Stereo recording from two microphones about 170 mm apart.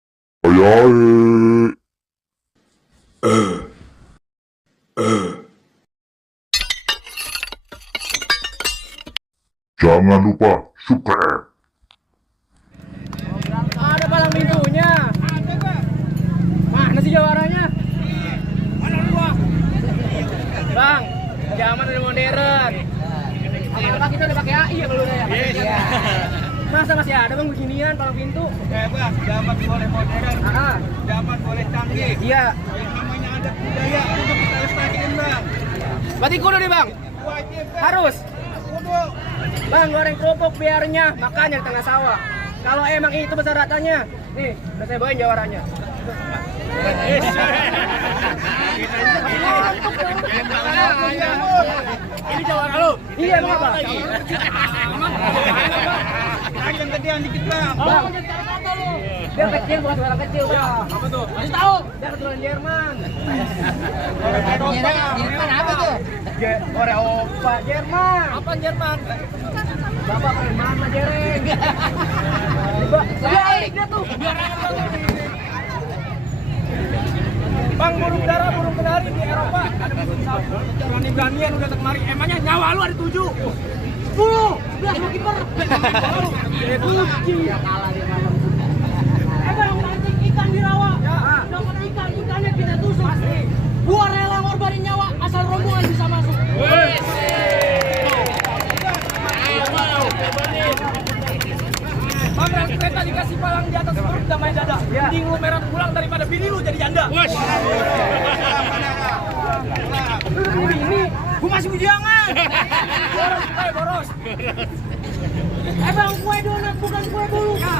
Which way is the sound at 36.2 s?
90° left.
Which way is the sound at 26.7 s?
90° left.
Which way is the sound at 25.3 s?
70° left (ahead or behind).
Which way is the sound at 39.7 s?
90° left.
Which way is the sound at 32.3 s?
90° left.